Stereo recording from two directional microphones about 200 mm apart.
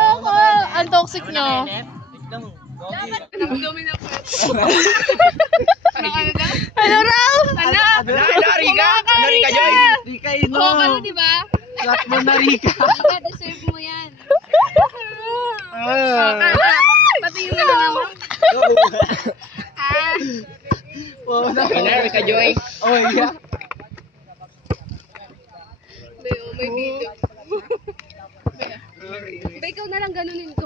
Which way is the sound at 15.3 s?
10° right (ahead or behind).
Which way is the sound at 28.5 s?
50° right (ahead or behind).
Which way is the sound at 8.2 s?
55° right (ahead or behind).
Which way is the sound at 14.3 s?
10° right (ahead or behind).